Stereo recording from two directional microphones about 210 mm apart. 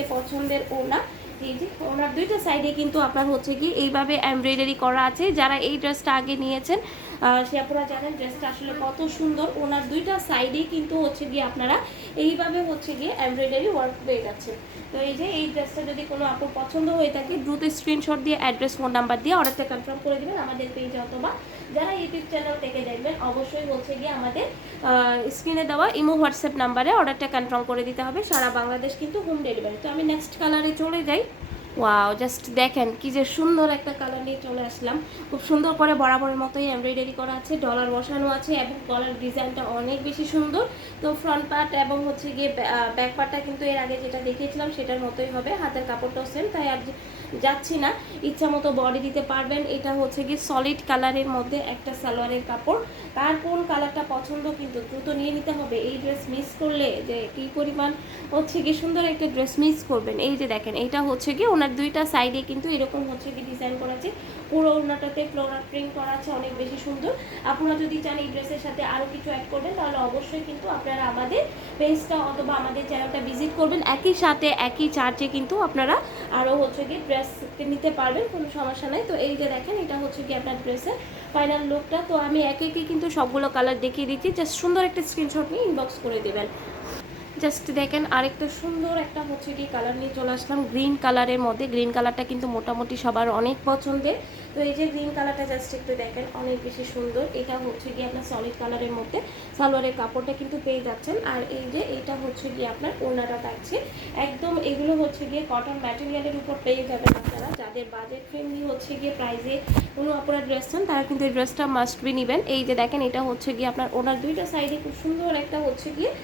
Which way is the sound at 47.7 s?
20° right (ahead or behind).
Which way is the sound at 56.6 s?
30° right (ahead or behind).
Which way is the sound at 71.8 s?
30° right (ahead or behind).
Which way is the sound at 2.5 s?
20° right (ahead or behind).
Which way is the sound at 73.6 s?
20° right (ahead or behind).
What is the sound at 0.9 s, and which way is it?
A woman's voice, 25° right (ahead or behind).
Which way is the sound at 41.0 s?
20° right (ahead or behind).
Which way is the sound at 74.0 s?
5° right (ahead or behind).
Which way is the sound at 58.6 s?
25° right (ahead or behind).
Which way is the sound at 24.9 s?
25° right (ahead or behind).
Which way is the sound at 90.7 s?
5° right (ahead or behind).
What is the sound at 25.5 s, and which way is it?
A woman's voice, 5° right (ahead or behind).